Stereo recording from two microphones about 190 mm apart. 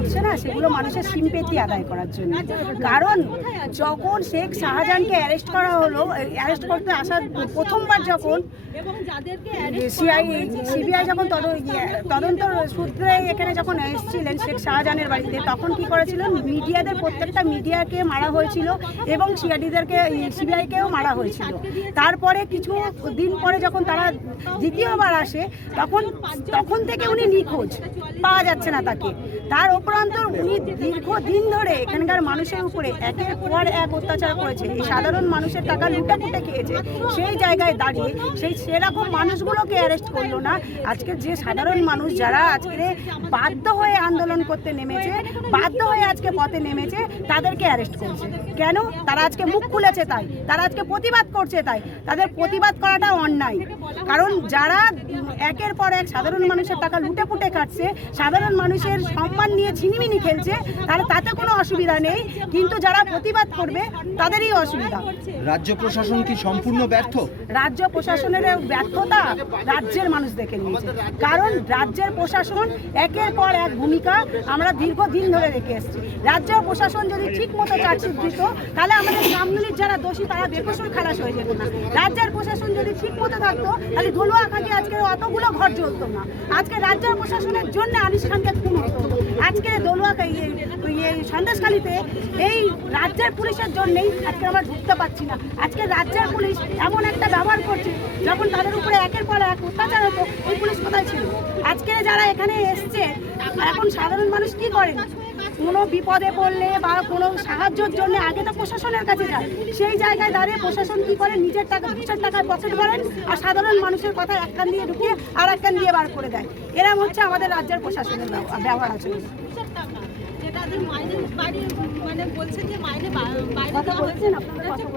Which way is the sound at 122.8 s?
30° left (ahead or behind).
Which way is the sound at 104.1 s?
15° left (ahead or behind).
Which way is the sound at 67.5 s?
15° left (ahead or behind).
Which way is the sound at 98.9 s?
10° left (ahead or behind).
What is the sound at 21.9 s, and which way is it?
Speech, 10° left (ahead or behind).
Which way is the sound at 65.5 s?
50° left (ahead or behind).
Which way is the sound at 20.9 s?
10° left (ahead or behind).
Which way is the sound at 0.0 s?
15° left (ahead or behind).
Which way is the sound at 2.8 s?
10° left (ahead or behind).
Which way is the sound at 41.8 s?
10° left (ahead or behind).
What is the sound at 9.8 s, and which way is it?
Speech, 15° left (ahead or behind).